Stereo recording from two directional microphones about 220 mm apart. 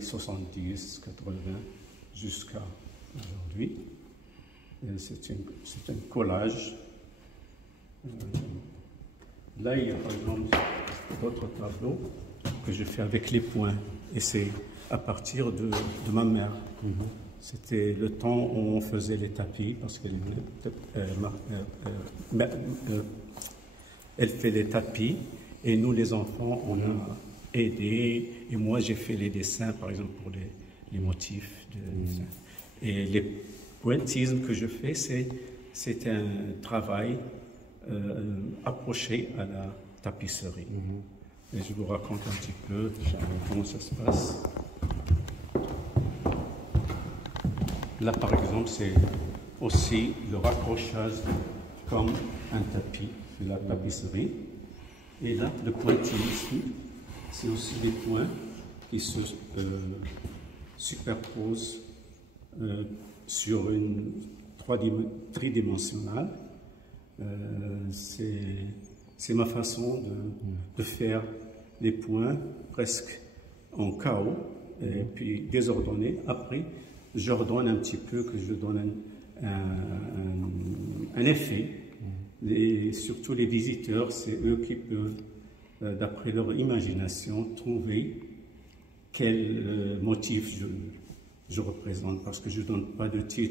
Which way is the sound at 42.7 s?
Centre (ahead or behind).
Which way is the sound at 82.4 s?
15° right (ahead or behind).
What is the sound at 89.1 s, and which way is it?
A man's voice, 15° right (ahead or behind).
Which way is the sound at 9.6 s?
20° right (ahead or behind).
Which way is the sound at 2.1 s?
15° right (ahead or behind).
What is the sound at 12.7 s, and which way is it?
Speech, 15° right (ahead or behind).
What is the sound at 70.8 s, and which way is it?
A man's voice, 15° right (ahead or behind).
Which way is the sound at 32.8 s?
Centre (ahead or behind).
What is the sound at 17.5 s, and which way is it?
Speech, 15° right (ahead or behind).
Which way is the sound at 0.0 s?
15° right (ahead or behind).